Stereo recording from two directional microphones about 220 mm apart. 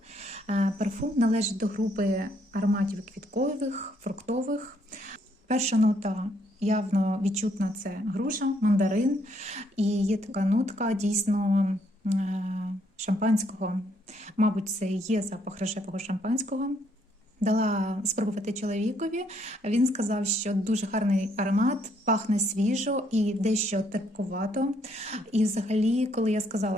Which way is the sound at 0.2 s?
30° right (ahead or behind).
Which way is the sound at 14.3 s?
30° right (ahead or behind).